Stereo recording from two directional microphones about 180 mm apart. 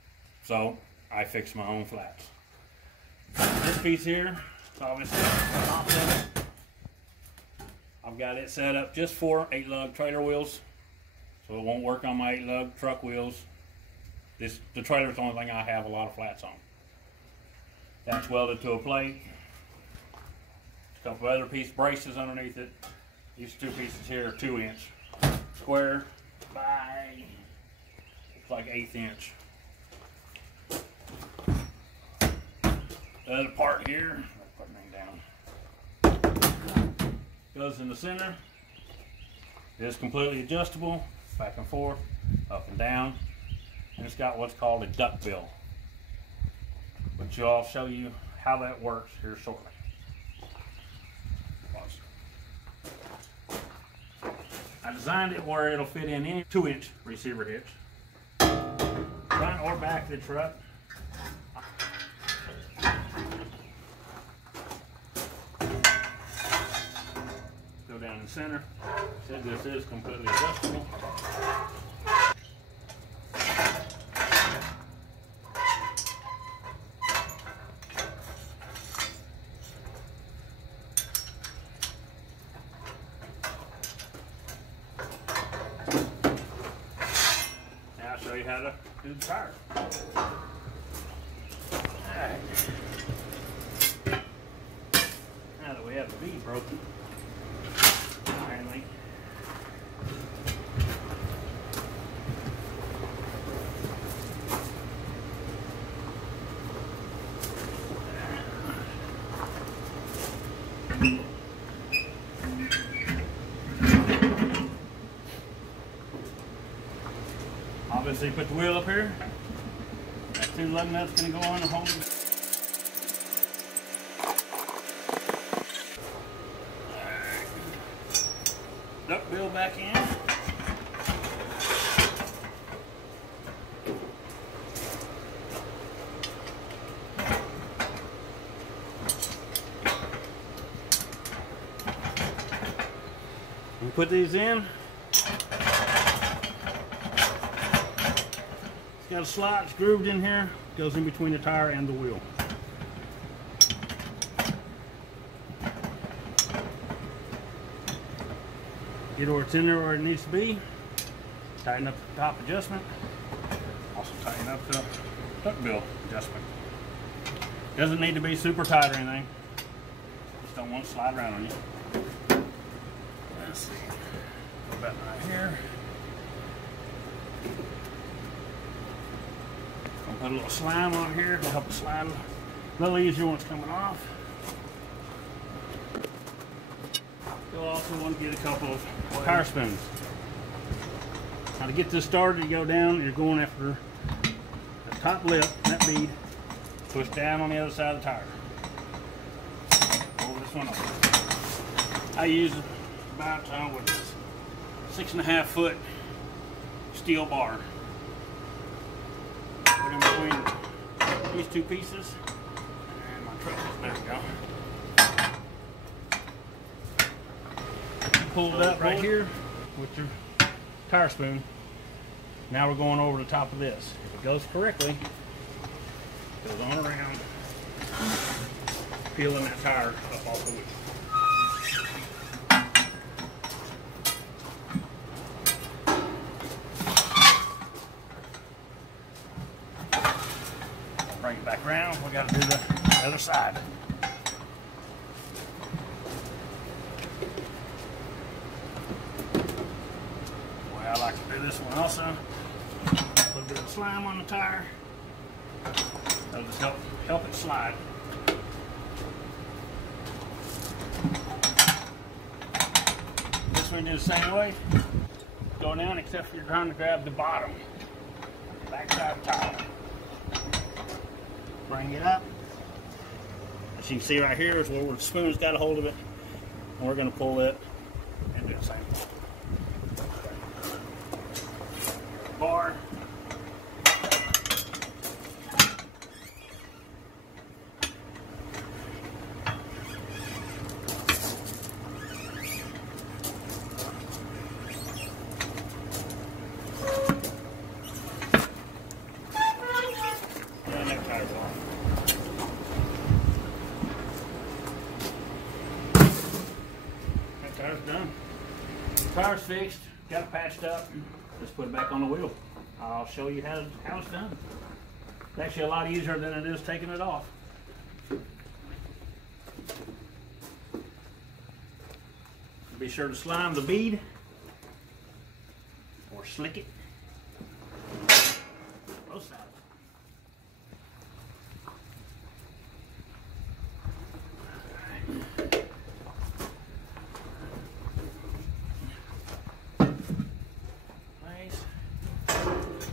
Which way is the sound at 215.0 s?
Centre (ahead or behind).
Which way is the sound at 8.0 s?
40° right (ahead or behind).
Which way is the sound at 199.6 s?
10° right (ahead or behind).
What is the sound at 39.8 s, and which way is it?
Speech, 35° right (ahead or behind).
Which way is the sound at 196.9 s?
Centre (ahead or behind).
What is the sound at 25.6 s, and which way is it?
Speech, 35° right (ahead or behind).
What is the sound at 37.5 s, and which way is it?
Speech, 40° right (ahead or behind).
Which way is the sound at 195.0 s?
25° left (ahead or behind).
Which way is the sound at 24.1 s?
35° right (ahead or behind).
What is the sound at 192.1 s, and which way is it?
Speech, 25° left (ahead or behind).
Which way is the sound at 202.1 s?
Centre (ahead or behind).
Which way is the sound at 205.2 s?
Centre (ahead or behind).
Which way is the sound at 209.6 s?
Centre (ahead or behind).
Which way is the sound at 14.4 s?
50° right (ahead or behind).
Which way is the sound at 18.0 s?
45° right (ahead or behind).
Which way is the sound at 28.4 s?
40° right (ahead or behind).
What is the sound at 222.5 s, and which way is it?
Speech, 55° left (ahead or behind).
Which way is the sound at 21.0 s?
40° right (ahead or behind).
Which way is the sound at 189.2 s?
15° left (ahead or behind).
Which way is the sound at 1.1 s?
50° right (ahead or behind).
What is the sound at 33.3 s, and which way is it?
Speech, 45° right (ahead or behind).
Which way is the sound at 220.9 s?
60° left (ahead or behind).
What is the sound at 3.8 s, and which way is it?
Speech, 45° right (ahead or behind).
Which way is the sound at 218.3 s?
55° left (ahead or behind).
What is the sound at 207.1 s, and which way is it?
Speech, centre (ahead or behind).